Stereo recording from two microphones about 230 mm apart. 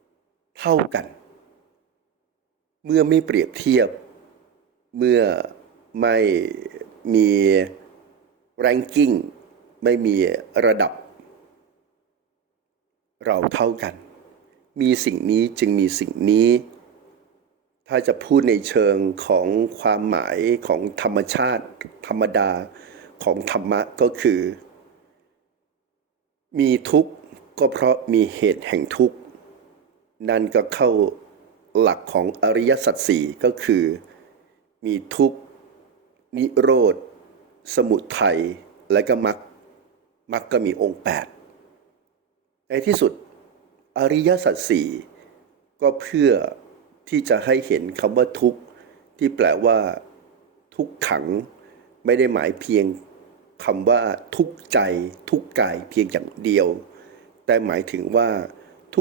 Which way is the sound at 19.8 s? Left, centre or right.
Right.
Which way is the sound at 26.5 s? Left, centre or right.
Right.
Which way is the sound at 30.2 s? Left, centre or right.
Right.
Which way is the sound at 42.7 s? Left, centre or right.
Right.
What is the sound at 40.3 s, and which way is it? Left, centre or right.
Speech, right.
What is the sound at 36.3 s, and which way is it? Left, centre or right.
Speech, right.